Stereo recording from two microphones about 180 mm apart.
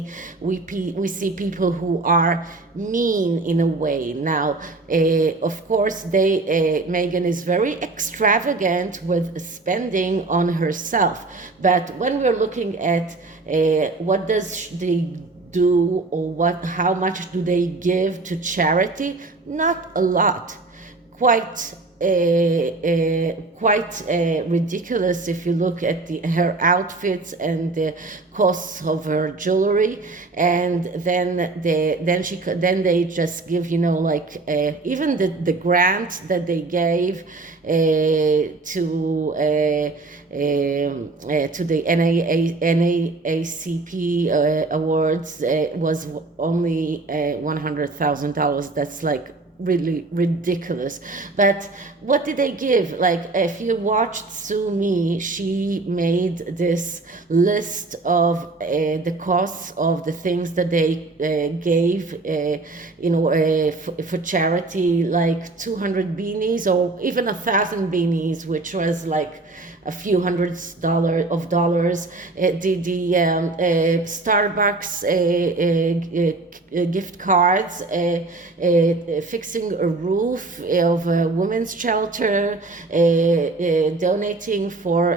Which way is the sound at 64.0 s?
45° right (ahead or behind).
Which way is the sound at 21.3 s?
45° right (ahead or behind).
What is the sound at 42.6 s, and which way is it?
Speech, 50° right (ahead or behind).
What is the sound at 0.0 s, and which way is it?
A woman's voice, 45° right (ahead or behind).